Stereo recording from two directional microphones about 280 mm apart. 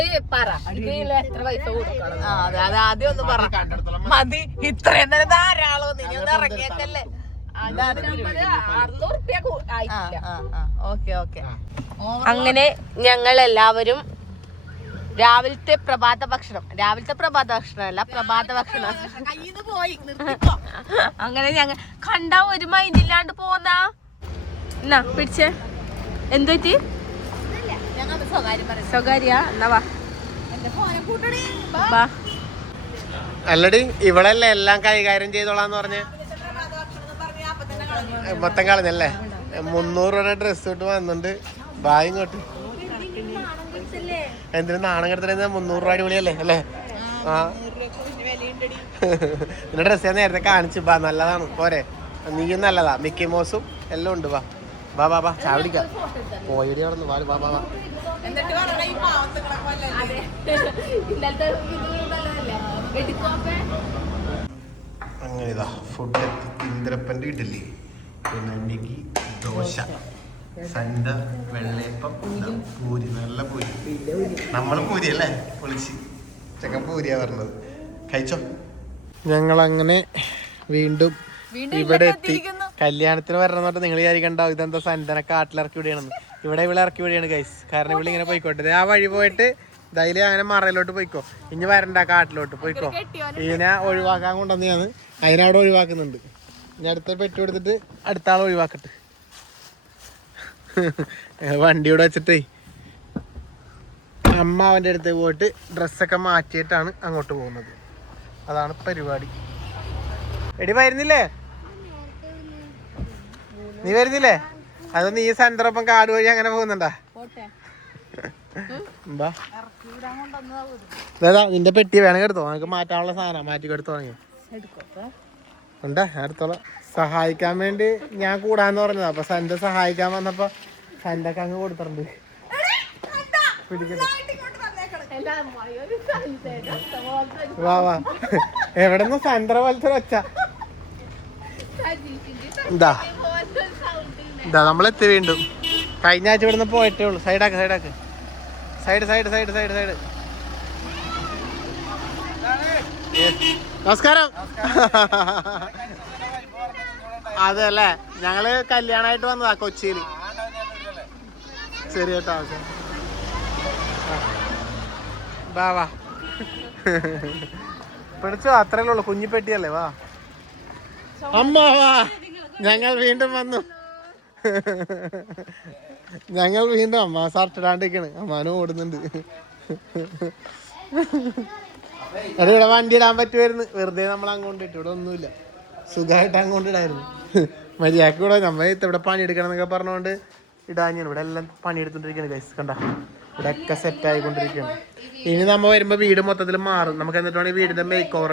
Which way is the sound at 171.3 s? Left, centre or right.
Right.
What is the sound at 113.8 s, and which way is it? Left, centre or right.
Speech, centre.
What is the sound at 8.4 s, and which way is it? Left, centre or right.
Speech, right.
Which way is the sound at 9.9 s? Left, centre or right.
Centre.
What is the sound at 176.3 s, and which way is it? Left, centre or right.
A man's voice, centre.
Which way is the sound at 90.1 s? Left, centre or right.
Centre.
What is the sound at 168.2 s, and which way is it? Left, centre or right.
Speech, centre.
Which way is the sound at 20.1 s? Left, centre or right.
Centre.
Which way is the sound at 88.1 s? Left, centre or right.
Right.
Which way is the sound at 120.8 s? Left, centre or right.
Centre.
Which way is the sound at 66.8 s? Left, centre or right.
Centre.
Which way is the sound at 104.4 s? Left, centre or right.
Right.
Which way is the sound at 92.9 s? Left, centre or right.
Centre.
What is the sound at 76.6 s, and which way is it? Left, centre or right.
A man's voice, centre.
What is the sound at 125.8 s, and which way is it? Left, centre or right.
Speech, centre.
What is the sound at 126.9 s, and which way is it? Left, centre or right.
Speech, centre.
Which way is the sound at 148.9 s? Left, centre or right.
Centre.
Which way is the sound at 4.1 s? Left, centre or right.
Centre.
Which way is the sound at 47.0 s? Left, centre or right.
Right.